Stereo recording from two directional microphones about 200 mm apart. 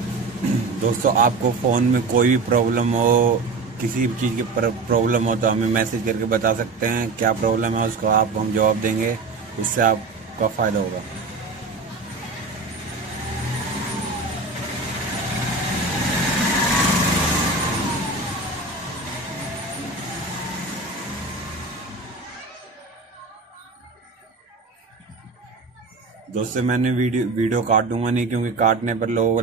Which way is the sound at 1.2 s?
45° right (ahead or behind).